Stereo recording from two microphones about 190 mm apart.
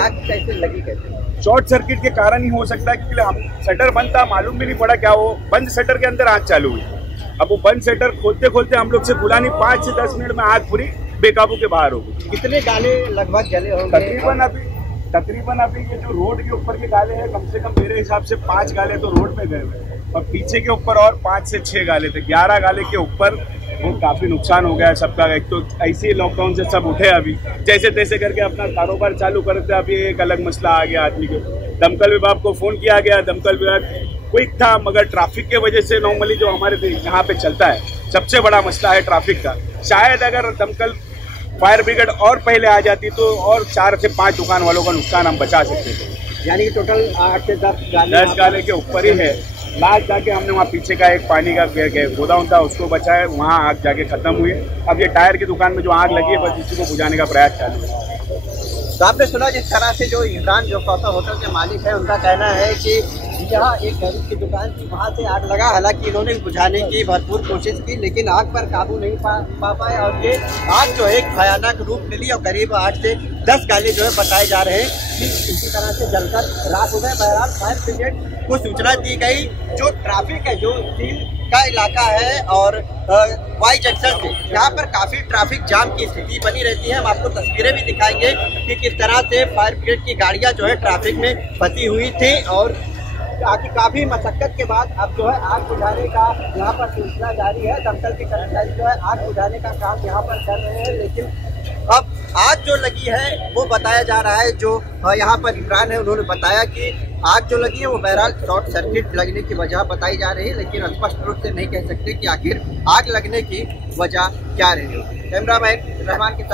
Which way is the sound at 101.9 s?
Centre (ahead or behind).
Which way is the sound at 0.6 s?
45° left (ahead or behind).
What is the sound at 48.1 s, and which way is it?
Speech, 10° left (ahead or behind).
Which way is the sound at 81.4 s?
5° right (ahead or behind).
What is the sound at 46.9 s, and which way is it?
Speech, 45° left (ahead or behind).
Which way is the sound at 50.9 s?
Centre (ahead or behind).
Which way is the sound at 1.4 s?
10° right (ahead or behind).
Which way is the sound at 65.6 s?
15° right (ahead or behind).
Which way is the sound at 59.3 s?
Centre (ahead or behind).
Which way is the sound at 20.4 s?
15° right (ahead or behind).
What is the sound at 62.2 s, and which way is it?
Speech, 10° right (ahead or behind).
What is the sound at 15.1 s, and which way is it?
Speech, 20° right (ahead or behind).